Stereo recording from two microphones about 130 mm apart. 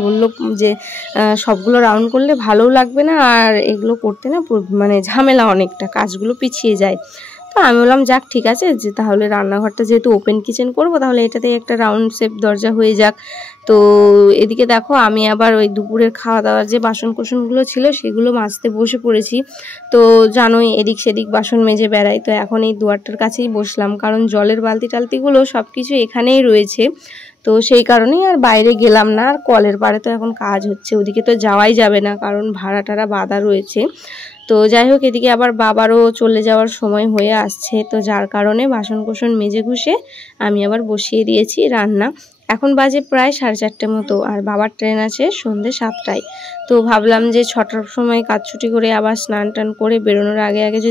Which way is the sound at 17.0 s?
20° left (ahead or behind).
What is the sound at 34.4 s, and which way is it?
A woman's voice, 5° left (ahead or behind).